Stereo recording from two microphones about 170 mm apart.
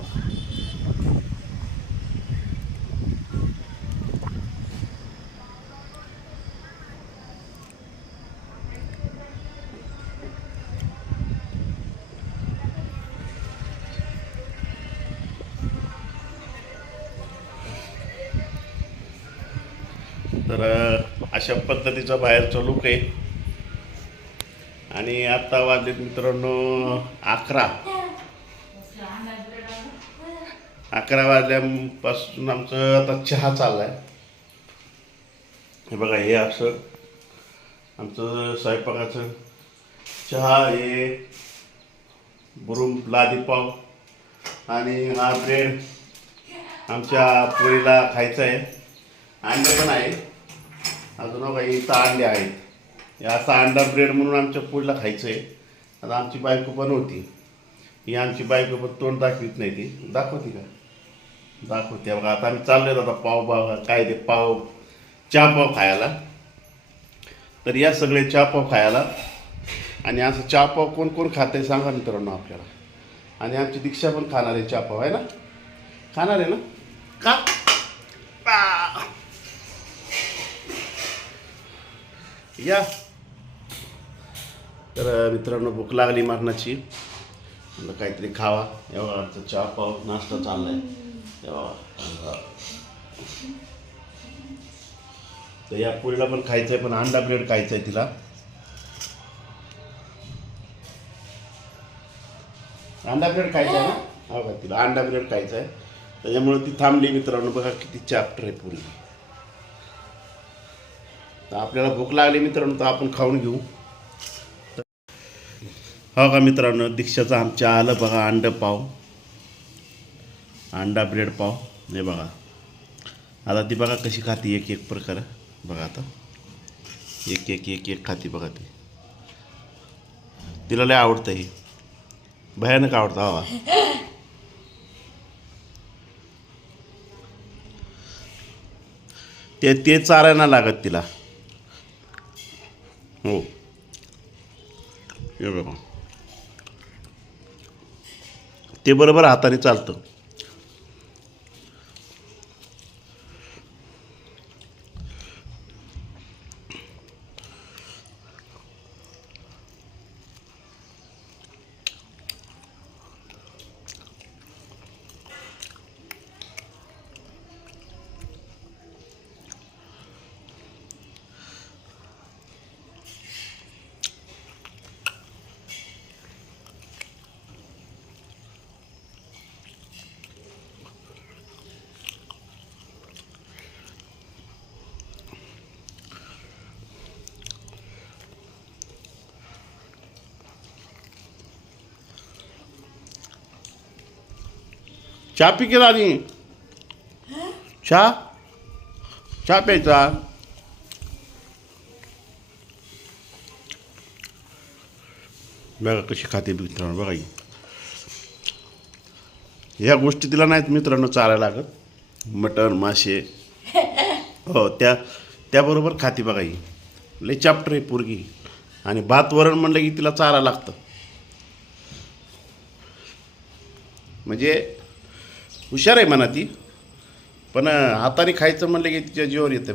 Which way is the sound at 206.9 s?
10° right (ahead or behind).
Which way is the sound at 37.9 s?
20° right (ahead or behind).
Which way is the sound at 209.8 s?
15° right (ahead or behind).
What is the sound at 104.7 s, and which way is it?
A man's voice, 20° right (ahead or behind).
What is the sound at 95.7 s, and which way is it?
A man's voice, 20° right (ahead or behind).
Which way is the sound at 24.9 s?
10° right (ahead or behind).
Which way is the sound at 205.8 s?
10° right (ahead or behind).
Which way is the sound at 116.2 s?
5° right (ahead or behind).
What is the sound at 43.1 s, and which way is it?
Mantra, 10° right (ahead or behind).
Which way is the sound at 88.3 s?
5° right (ahead or behind).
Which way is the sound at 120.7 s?
15° right (ahead or behind).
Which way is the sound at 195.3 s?
10° right (ahead or behind).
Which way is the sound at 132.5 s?
Centre (ahead or behind).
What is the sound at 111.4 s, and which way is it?
A man's voice, 5° right (ahead or behind).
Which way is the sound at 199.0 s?
15° right (ahead or behind).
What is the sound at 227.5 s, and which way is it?
A man's voice, 5° right (ahead or behind).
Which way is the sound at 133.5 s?
25° right (ahead or behind).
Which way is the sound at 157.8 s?
15° right (ahead or behind).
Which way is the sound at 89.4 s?
30° right (ahead or behind).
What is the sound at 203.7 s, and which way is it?
Biting, 5° right (ahead or behind).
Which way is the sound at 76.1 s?
5° left (ahead or behind).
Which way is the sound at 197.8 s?
15° right (ahead or behind).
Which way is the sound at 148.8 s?
Centre (ahead or behind).